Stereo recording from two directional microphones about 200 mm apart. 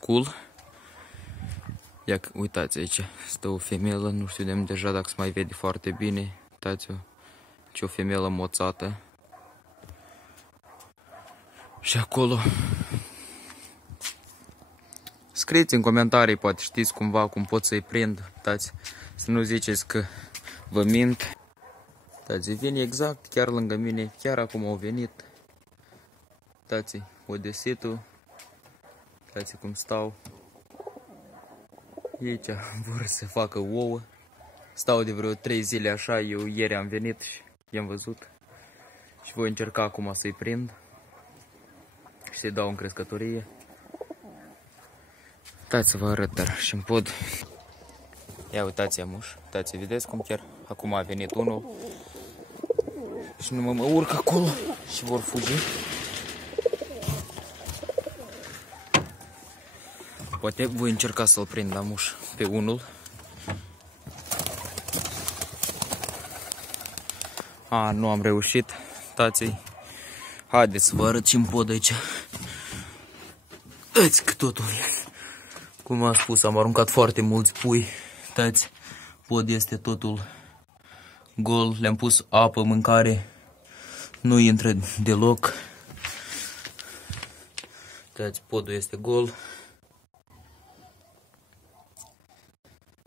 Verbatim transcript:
cool. Ia, uitați aici, stă o femelă, nu știu de deja dacă se mai vede foarte bine. Uitați-o, ce o femelă moțată. Și acolo, scrieți în comentarii, poate știți cumva cum pot să-i prind, uitați, să nu ziceți că vă mint. Uitați, vine exact chiar lângă mine, chiar acum au venit. Uitați, odesitul, uitați cum stau. Aici vor să facă ouă. Stau de vreo trei zile așa, eu ieri am venit și i-am văzut. Și voi încerca acum să-i prind și să-i dau în crescătorie. Uitați să vă arăt, dar și în pod. Ia uitați-i amuș, uitați, vedeți cum chiar acum a venit unul. Și nu mă, mă urc acolo și vor fugi. Poate voi încerca să-l prind amuș pe unul. A, nu am reușit. Uitați-i. Haideți să vă arăt ce-mi pod aici. Uitați că totul, cum am spus, am aruncat foarte mulți pui. Uitați, pod este totul gol. Le-am pus apă, mâncare. Nu intră deloc. Uitați, podul este gol.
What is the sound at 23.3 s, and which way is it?
Speech, 15° left (ahead or behind).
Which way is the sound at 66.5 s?
35° right (ahead or behind).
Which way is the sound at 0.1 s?
5° right (ahead or behind).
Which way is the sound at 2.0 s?
5° right (ahead or behind).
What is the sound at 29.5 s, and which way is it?
Speech, 10° left (ahead or behind).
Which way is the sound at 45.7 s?
10° right (ahead or behind).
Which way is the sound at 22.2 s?
15° left (ahead or behind).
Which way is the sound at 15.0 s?
Centre (ahead or behind).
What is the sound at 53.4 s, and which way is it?
Speech, centre (ahead or behind).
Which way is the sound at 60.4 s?
10° right (ahead or behind).